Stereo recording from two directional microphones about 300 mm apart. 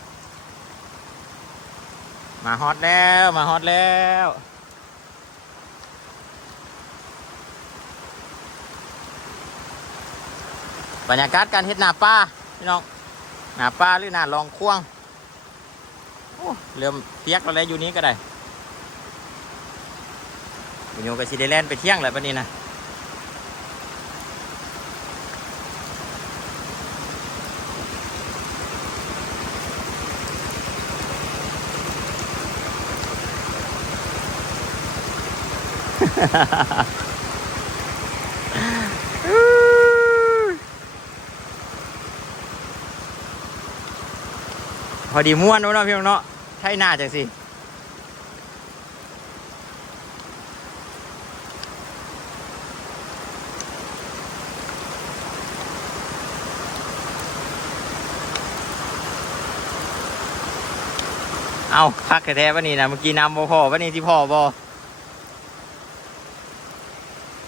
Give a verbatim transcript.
มาฮอตแล้วมาฮอตแล้วบรรยากาศการเฮ็ดหน้าป้าพี่น้องหน้าป้าหรือหน้าลองควงโอ้เริ่มเปียกแล้วอยู่นี้ก็ได้พี่โยกับซีเดแลนไปเที่ยงแล้วปะนี้นะพอดีม้วนเนาะพี่น้องเนาะใช่หน้าจังสิเอาคักแท้ๆวันนี้นะเมื่อกี้น้ำบ่พอวันนี้ที่พอบ่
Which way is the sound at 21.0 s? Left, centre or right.
Centre.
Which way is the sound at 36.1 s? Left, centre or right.
Centre.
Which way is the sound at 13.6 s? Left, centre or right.
Centre.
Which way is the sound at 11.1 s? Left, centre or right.
Centre.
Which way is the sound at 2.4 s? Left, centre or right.
Centre.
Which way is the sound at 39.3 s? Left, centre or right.
Centre.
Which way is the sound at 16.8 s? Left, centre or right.
Centre.